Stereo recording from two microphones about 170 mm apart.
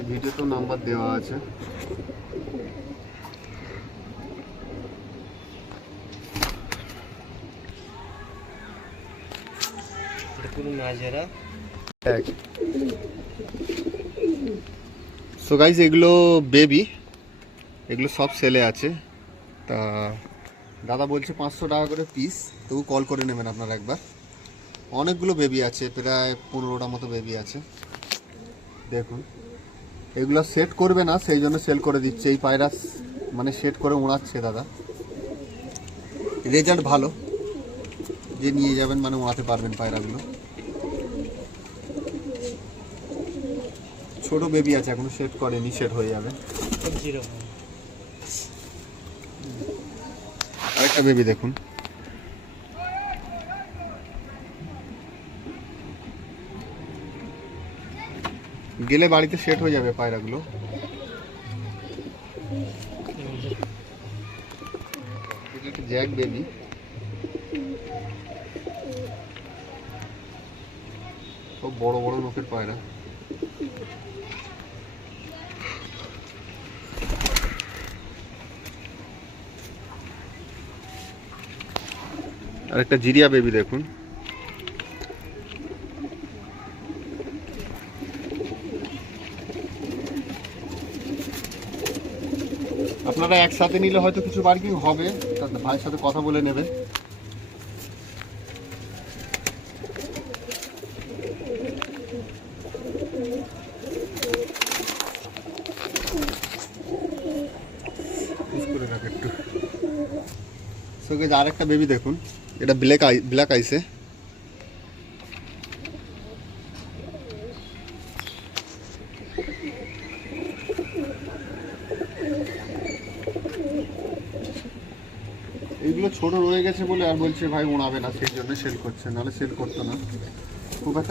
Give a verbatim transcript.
ভিডিওতে নাম্বার দেওয়া আছে। সো গাইজ এগুলো বেবি, এগুলো সব সেলে আছে। তা দাদা বলছে পাঁচশো টাকা করে পিস, তবু কল করে নেবেন আপনারা একবার। অনেকগুলো বেবি আছে, প্রায় পনেরোটা মতো বেবি আছে। দেখুন এগুলো সেট করবে না, সেই জন্য সেল করে দিচ্ছে। এই পায়রা মানে সেট করে উড়াচ্ছে দাদা, রেজাল্ট ভালো, যে নিয়ে যাবেন মানে উড়াতে পারবেন পায়রাগুলো। ছোট বেবি আছে, এখনো সেট করেনি, সেট হয়ে যাবে। আরেকটা বেবি দেখুন, গেলে বাড়িতে সেট হয়ে যাবে পায়রাগুলো। জ্যাক বেবি, সব বড় বড় নখের পায়রা। আর একটা জিরিয়া বেবি দেখুন, আপনারা একসাথে নিলে হয়তো কিছু বার্গেনিং হবে, তাতে ভাইয়ের সাথে কথা বলে নেবেন। একটু আর একটা বেবি দেখুন, এটা ব্ল্যাক আই ব্ল্যাক আইসে। এইগুলো ছোট রয়ে গেছে বলে আর বলছে ভাই উড়াবে না, সেই জন্য সেল করছে, নাহলে সেল করতো না। খুব একটা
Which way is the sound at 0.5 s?
25° right (ahead or behind).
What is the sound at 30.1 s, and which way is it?
Speech, 25° right (ahead or behind).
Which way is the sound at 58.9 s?
60° right (ahead or behind).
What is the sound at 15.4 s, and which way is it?
Speech, 15° right (ahead or behind).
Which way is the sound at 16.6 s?
45° right (ahead or behind).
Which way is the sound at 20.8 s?
45° right (ahead or behind).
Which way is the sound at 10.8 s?
55° right (ahead or behind).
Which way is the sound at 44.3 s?
45° right (ahead or behind).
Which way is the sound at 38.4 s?
35° right (ahead or behind).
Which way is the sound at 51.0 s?
65° right (ahead or behind).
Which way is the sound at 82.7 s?
15° right (ahead or behind).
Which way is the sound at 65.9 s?
50° right (ahead or behind).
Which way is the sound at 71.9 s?
30° right (ahead or behind).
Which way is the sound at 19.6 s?
65° right (ahead or behind).